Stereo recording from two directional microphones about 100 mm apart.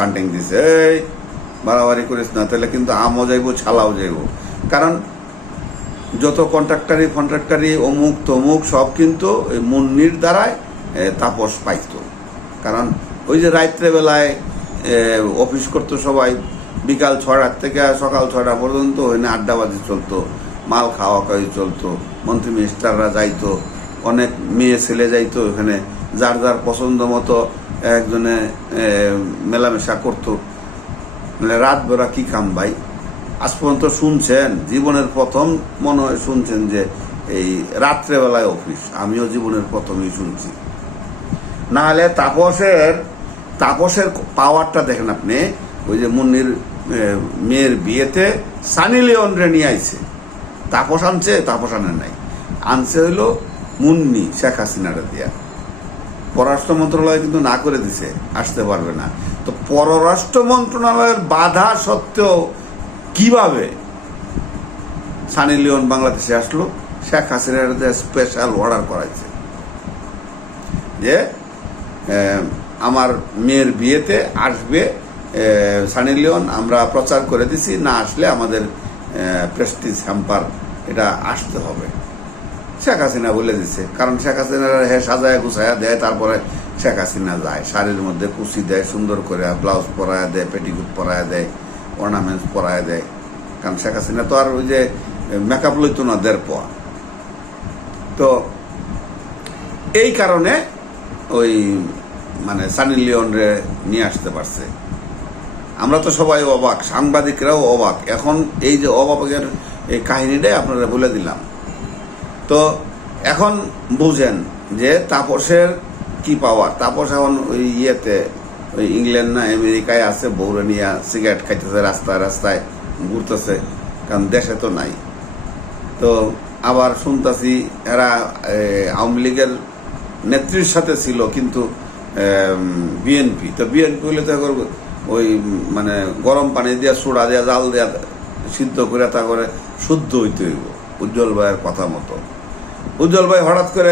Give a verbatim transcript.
Funding দিছে এই বাড়াবাড়ি করিস না, তাহলে কিন্তু আমও যাইব ছালাও যাইব। কারণ যত কন্ট্রাক্টারি কন্ট্রাক্টারি অমুক তমুক সব কিন্তু মুন্নির দ্বারাই তাপস পাইত। কারণ ওই যে রাত্রেবেলায় অফিস করতো সবাই, বিকাল ছটার থেকে সকাল ছটা পর্যন্ত ওইখানে আড্ডাবাজি চলতো, মাল খাওয়া খাওয়াই চলতো, মন্ত্রী মিনিস্টাররা যাইতো, অনেক মেয়ে ছেলে যাইতো ওখানে, যার যার পছন্দ মতো একজনে মেলামেশা করতো। মানে রাত বেলা কি কাম ভাই? আজ পর্যন্ত শুনছেন, জীবনের প্রথম মনে হয় শুনছেন যে এই রাত্রেবেলায় অফিস। আমিও জীবনের প্রথমেই শুনছি। না হলে তাপসের তাপসের পাওয়ারটা দেখেন আপনি। ওই যে মুন্নির মেয়ের বিয়েতে সানি লিওন রে নিয়ে আইছে, তাপস আনছে? তাপস আনেন নাই, আনছে হইল মুন্নি শেখ হাসিনারে দিয়া। পররাষ্ট্র মন্ত্রণালয় কিন্তু না করে দিছে, আসতে পারবে না। তো পররাষ্ট্র মন্ত্রণালয়ের বাধা সত্ত্বেও কিভাবে সানি লিওন বাংলাদেশে আসলো? শেখ হাসিনার স্পেশাল অর্ডার করাইছে যে আমার মেয়ের বিয়েতে আসবে সানি লিওন, আমরা প্রচার করে দিছি, না আসলে আমাদের প্রেস্টিজ হ্যাম্পার, এটা আসতে হবে। শেখ হাসিনা বলে দিছে, কারণ শেখ হাসিনার হে সাজায় গুছায়া দেয়, তারপরে শেখ হাসিনা যায়, শাড়ির মধ্যে কুচি দেয়, সুন্দর করে ব্লাউজ পরায় দেয়, পেটিকুট পরায় দেয়, অর্নামেন্টস পরায় দেয়। কারণ শেখ হাসিনা তো আর ওই যে মেকআপ লইতো না দেড় পোয়া। তো এই কারণে ওই মানে সানি লিওনরে নিয়ে আসতে পারছে। আমরা তো সবাই অবাক, সাংবাদিকরাও অবাক। এখন এই যে অবাকের এই কাহিনীটাই আপনারা বলে দিলাম। তো এখন বুঝেন যে তাপসের কি পাওয়ার। তাপস এখন ওই ইয়েতে ওই ইংল্যান্ড না আমেরিকায় আছে, বউরে নিয়ে সিগারেট খাইতেছে, রাস্তায় রাস্তায় ঘুরতেছে, কারণ দেশে তো নাই। তো আবার শুনতেছি এরা আওয়ামী লীগের নেত্রীর সাথে ছিল, কিন্তু বিএনপি তো বিএনপি হলে তো ওই মানে গরম পানি দিয়া সোডা দিয়া জাল দিয়া সিদ্ধ করে তা করে শুদ্ধ হইতে হইব উজ্জ্বল ভাইয়ের কথা মতো। উজ্জ্বল ভাই হঠাৎ করে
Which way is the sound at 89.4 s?
15° right (ahead or behind).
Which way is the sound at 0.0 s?
15° right (ahead or behind).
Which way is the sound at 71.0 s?
15° right (ahead or behind).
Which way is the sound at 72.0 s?
15° right (ahead or behind).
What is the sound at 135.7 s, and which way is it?
Speech, 15° right (ahead or behind).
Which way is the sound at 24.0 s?
15° right (ahead or behind).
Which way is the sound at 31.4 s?
20° right (ahead or behind).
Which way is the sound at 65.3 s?
15° right (ahead or behind).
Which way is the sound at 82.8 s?
15° right (ahead or behind).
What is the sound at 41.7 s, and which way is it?
A man's voice, 15° right (ahead or behind).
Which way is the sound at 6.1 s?
15° right (ahead or behind).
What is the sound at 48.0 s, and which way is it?
A man's voice, 15° right (ahead or behind).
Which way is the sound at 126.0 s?
15° right (ahead or behind).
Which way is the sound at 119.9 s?
20° right (ahead or behind).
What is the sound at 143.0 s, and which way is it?
A man's voice, 20° right (ahead or behind).